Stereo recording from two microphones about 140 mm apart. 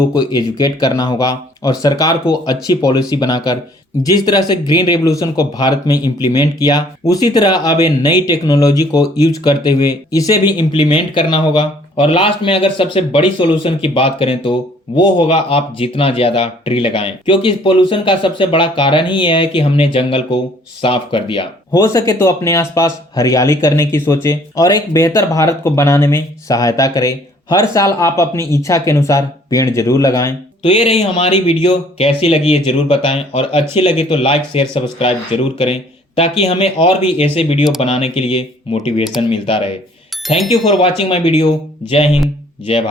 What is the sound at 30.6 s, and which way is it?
Speech, 45° left (ahead or behind).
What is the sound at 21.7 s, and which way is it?
Speech, 20° left (ahead or behind).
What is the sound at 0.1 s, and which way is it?
Speech, 30° left (ahead or behind).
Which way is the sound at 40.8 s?
40° left (ahead or behind).